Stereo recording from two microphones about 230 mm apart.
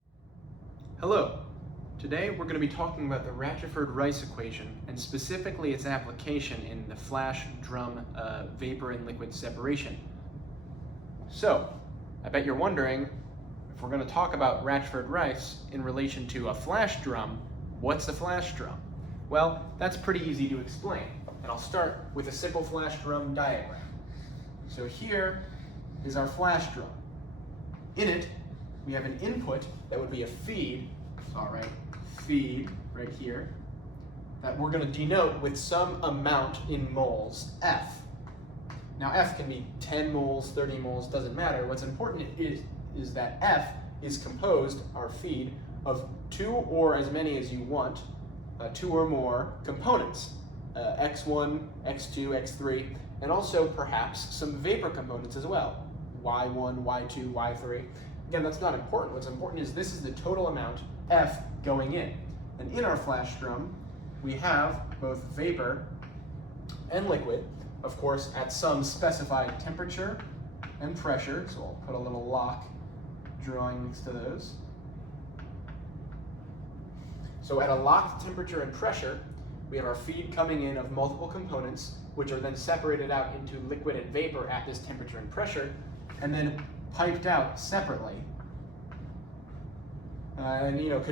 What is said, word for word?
Hello. Today we're going to be talking about the Racheford-Rice equation and specifically its application in the flash drum uh, vapor and liquid separation. So, I bet you're wondering, if we're going to talk about Racheford-Rice in relation to a flash drum, what's a flash drum? Well, that's pretty easy to explain, and I'll start with a simple flash drum diagram. So here is our flash drum. In it, we have an input that would be a feed, all right, feed right here, that we're going to denote with some amount in moles, F. Now F can be ten moles, thirty moles, doesn't matter. What's important is, is that F is composed, our feed, of two or as many as you want, uh, two or more components, uh, X one, X two, X three, and also perhaps some vapor components as well, Y one, Y two, Y three. Again, that's not important. What's important is this is the total amount, F, going in. And in our flash drum, we have both vapor and liquid, of course, at some specified temperature and pressure. So I'll put a little lock drawing next to those. So at a locked temperature and pressure, we have our feed coming in of multiple components, which are then separated out into liquid and vapor at this temperature and pressure, and then piped out separately. Uh, and you know,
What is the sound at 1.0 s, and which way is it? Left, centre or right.
A man's voice, centre.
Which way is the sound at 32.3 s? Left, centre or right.
Centre.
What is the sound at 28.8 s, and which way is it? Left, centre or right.
A man's voice, centre.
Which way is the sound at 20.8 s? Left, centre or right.
Centre.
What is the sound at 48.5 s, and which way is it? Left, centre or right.
A man's voice, centre.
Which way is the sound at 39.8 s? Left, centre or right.
Centre.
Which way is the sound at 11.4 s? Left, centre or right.
Centre.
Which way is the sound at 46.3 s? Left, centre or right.
Centre.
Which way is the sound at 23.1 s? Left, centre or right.
Centre.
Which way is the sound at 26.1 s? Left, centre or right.
Centre.